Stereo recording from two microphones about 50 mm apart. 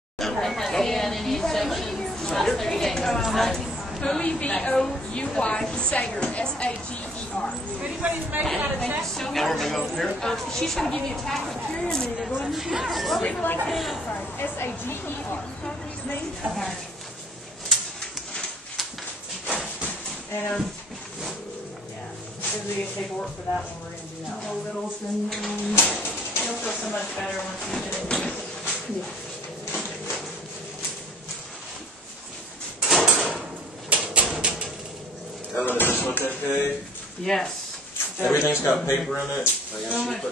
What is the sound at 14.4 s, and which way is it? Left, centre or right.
A woman's voice, left.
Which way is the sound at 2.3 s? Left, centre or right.
Centre.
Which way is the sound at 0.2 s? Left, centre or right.
Centre.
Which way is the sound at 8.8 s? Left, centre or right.
Centre.